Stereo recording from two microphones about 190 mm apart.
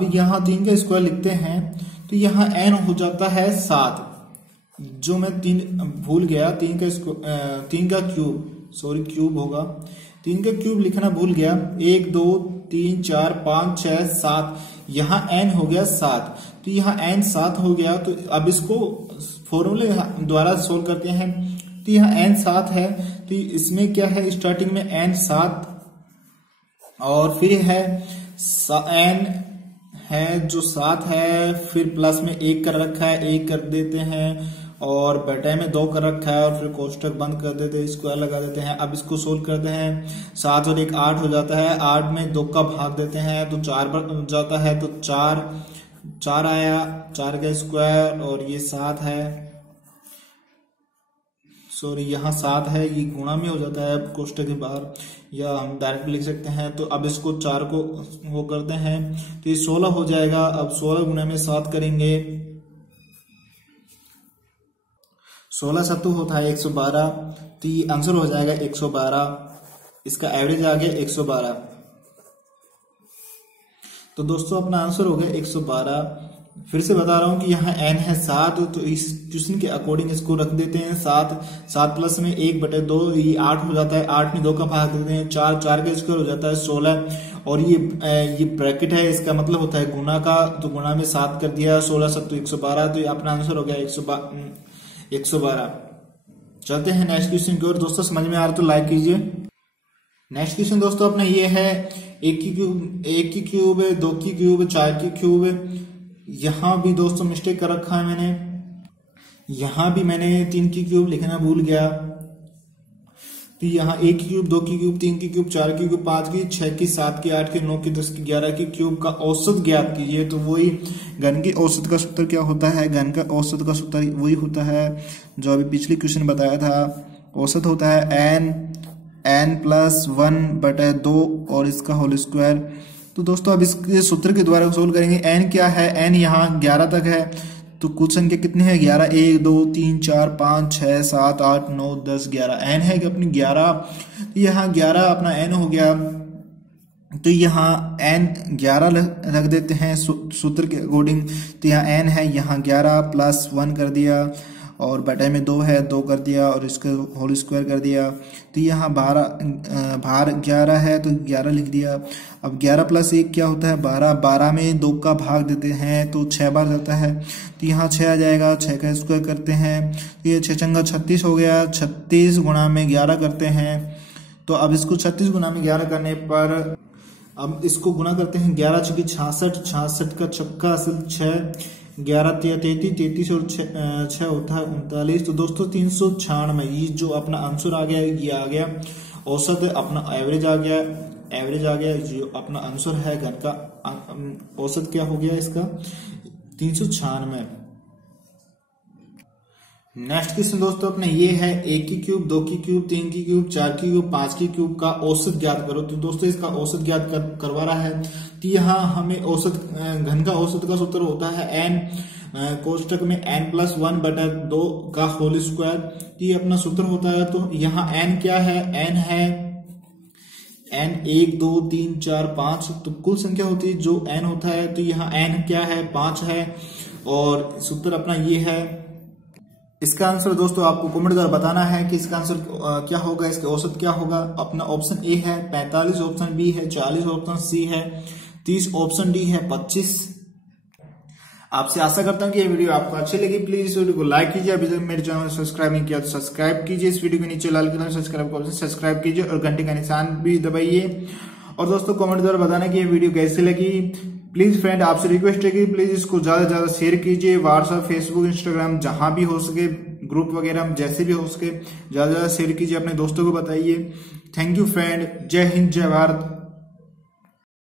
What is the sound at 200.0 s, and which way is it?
A man's voice, 15° right (ahead or behind).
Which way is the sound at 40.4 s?
30° right (ahead or behind).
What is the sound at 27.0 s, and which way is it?
A man's voice, 35° right (ahead or behind).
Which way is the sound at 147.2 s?
40° right (ahead or behind).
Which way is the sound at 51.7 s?
35° right (ahead or behind).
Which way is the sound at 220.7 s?
30° right (ahead or behind).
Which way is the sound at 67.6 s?
25° right (ahead or behind).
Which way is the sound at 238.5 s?
35° right (ahead or behind).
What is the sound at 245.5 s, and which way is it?
A man's voice, centre (ahead or behind).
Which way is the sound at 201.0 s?
20° right (ahead or behind).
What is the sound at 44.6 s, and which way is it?
A man's voice, 30° right (ahead or behind).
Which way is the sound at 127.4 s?
50° right (ahead or behind).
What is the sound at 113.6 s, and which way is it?
Speech, 35° right (ahead or behind).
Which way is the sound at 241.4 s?
10° right (ahead or behind).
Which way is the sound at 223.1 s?
30° right (ahead or behind).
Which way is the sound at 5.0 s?
30° right (ahead or behind).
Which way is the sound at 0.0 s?
30° right (ahead or behind).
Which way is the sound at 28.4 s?
30° right (ahead or behind).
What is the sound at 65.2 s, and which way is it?
A man's voice, 15° right (ahead or behind).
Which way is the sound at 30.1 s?
30° right (ahead or behind).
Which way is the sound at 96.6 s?
35° right (ahead or behind).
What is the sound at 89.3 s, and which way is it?
A man's voice, 30° right (ahead or behind).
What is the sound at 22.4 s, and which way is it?
Mantra, 30° right (ahead or behind).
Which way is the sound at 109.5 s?
30° right (ahead or behind).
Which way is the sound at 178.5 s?
35° right (ahead or behind).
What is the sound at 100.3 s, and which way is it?
Mantra, 20° right (ahead or behind).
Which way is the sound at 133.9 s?
45° right (ahead or behind).